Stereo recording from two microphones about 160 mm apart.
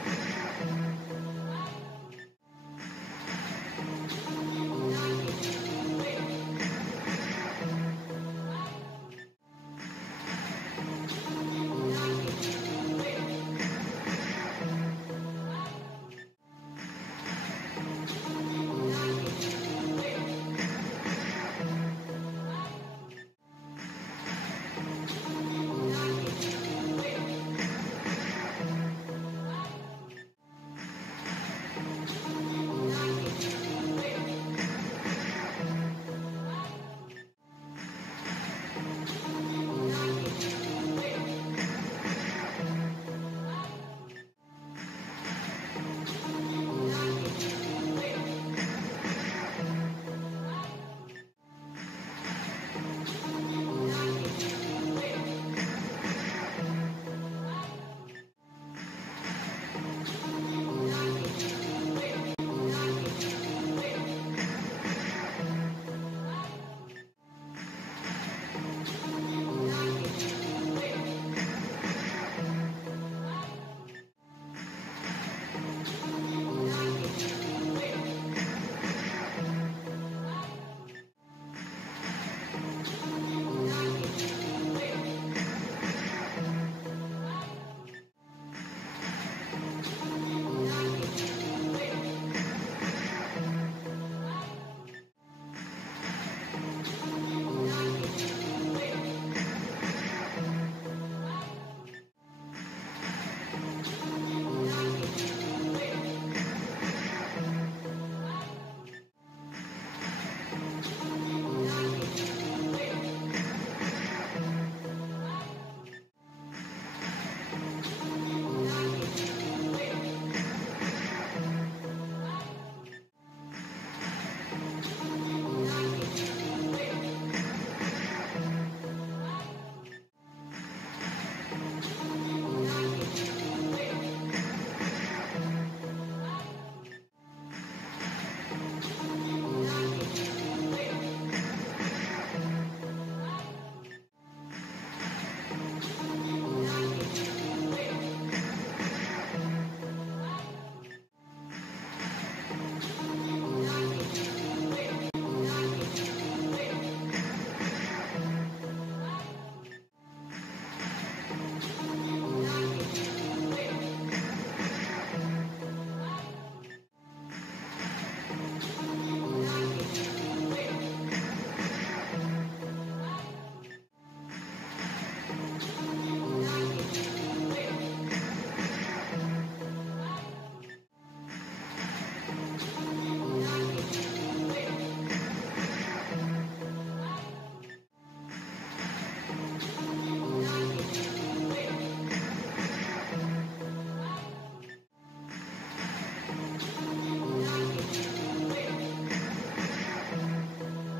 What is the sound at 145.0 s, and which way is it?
Music, centre (ahead or behind).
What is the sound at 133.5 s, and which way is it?
Music, 20° left (ahead or behind).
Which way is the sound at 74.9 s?
Centre (ahead or behind).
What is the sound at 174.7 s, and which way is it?
Music, centre (ahead or behind).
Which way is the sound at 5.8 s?
20° left (ahead or behind).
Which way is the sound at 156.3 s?
Centre (ahead or behind).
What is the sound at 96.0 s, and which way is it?
Music, centre (ahead or behind).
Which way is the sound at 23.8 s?
Centre (ahead or behind).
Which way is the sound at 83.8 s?
Centre (ahead or behind).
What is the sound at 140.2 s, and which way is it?
Music, centre (ahead or behind).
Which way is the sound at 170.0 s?
Centre (ahead or behind).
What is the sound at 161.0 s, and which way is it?
Music, centre (ahead or behind).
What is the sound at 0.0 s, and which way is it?
Music, centre (ahead or behind).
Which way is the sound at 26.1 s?
Centre (ahead or behind).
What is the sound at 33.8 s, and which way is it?
Music, 20° left (ahead or behind).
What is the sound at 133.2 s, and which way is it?
Music, centre (ahead or behind).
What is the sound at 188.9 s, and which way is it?
Music, centre (ahead or behind).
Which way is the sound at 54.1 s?
Centre (ahead or behind).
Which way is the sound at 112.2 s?
Centre (ahead or behind).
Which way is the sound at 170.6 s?
Centre (ahead or behind).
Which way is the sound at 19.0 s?
Centre (ahead or behind).